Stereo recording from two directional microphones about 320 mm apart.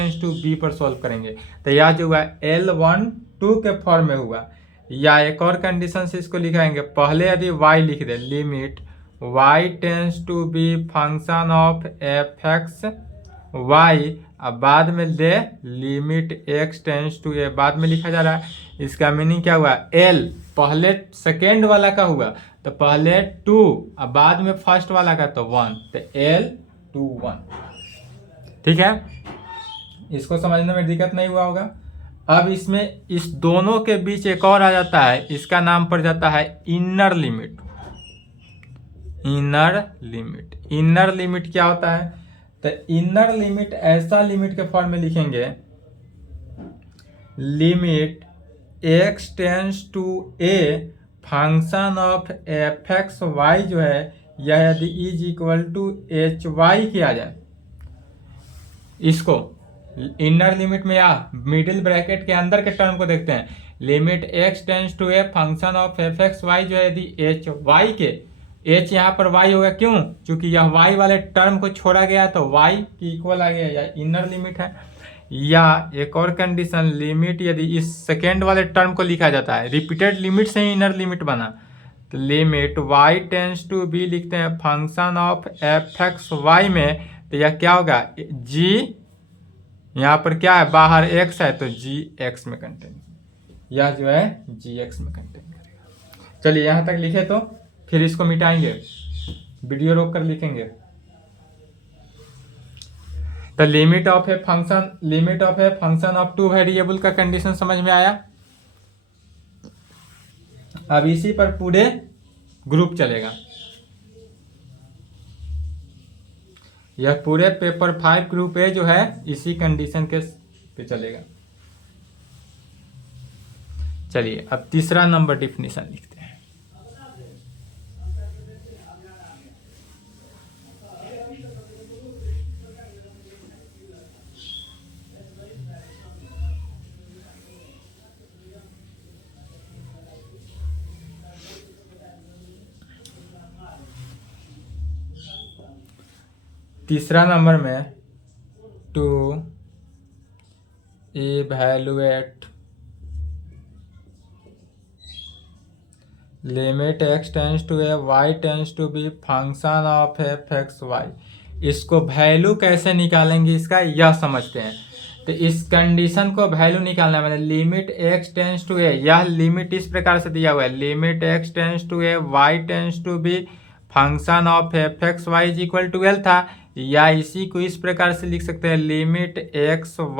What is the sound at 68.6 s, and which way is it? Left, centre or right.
Speech, centre.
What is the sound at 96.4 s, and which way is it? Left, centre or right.
Speech, centre.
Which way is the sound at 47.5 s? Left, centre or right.
Centre.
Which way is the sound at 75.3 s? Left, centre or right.
Centre.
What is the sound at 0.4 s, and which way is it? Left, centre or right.
Speech, centre.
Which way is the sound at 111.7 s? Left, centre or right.
Centre.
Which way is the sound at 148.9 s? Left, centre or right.
Centre.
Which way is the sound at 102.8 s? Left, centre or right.
Centre.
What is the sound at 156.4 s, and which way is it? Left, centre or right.
Speech, centre.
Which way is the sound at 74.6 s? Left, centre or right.
Centre.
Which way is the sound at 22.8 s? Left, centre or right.
Centre.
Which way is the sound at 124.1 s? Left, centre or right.
Centre.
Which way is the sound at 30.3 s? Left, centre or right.
Centre.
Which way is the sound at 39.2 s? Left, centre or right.
Centre.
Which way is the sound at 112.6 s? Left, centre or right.
Centre.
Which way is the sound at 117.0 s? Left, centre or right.
Centre.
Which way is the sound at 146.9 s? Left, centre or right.
Centre.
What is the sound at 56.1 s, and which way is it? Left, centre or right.
Speech, centre.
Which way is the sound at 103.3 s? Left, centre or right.
Centre.